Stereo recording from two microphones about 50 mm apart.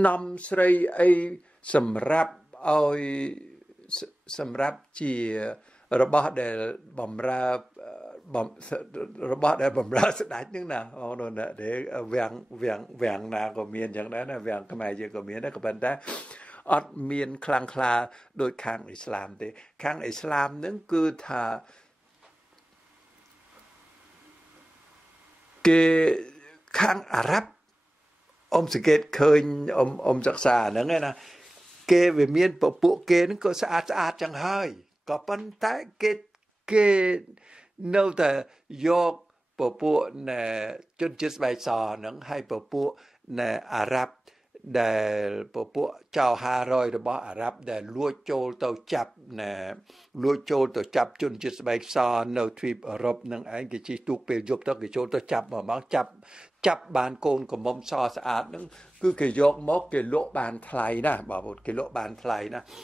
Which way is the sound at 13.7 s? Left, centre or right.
Left.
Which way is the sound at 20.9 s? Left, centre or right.
Centre.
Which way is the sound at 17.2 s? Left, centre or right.
Centre.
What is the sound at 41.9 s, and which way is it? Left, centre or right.
Speech, centre.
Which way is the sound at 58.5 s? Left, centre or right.
Centre.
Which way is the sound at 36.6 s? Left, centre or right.
Centre.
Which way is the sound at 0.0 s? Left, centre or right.
Left.